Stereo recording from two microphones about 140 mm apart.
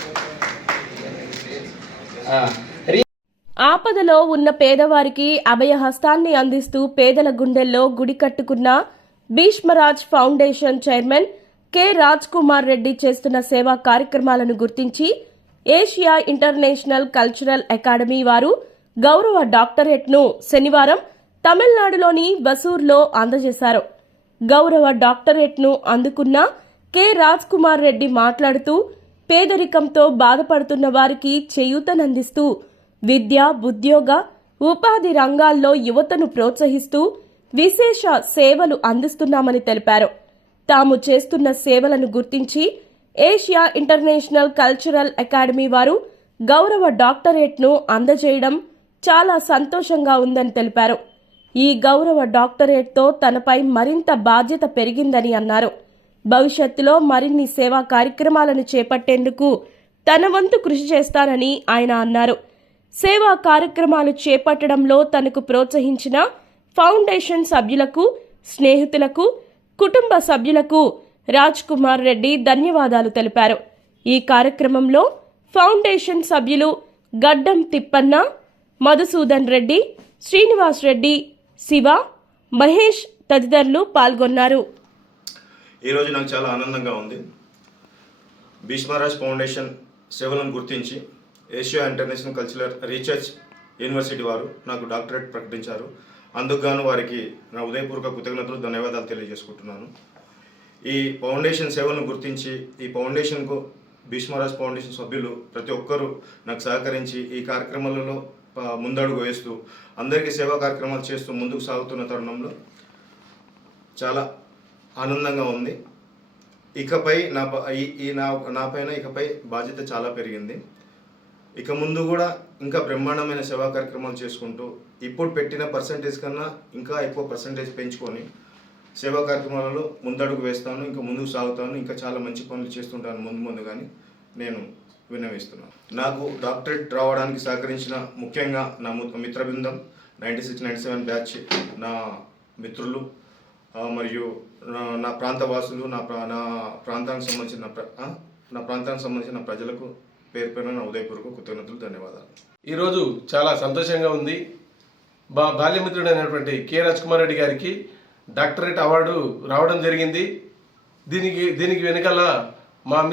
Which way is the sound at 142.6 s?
10° left (ahead or behind).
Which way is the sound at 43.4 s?
35° left (ahead or behind).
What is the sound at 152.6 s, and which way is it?
A man's voice, 5° right (ahead or behind).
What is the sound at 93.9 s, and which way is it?
Speech, 15° left (ahead or behind).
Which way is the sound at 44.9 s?
15° left (ahead or behind).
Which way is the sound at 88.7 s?
20° left (ahead or behind).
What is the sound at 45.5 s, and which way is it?
A woman's voice, 35° left (ahead or behind).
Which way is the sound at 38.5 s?
35° left (ahead or behind).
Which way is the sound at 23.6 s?
35° left (ahead or behind).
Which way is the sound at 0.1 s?
25° right (ahead or behind).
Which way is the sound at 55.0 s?
30° left (ahead or behind).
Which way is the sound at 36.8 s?
10° left (ahead or behind).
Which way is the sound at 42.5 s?
25° left (ahead or behind).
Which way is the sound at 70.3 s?
5° right (ahead or behind).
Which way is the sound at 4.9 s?
35° left (ahead or behind).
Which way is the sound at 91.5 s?
15° left (ahead or behind).